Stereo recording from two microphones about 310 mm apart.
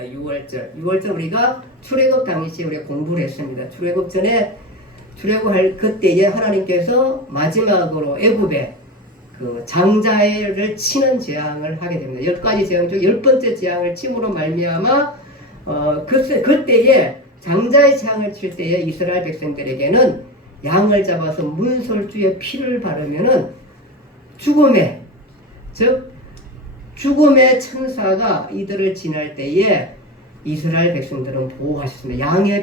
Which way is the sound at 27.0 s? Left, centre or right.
Left.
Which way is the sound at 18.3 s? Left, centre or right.
Left.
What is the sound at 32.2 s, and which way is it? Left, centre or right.
Speech, left.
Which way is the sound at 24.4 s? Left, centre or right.
Left.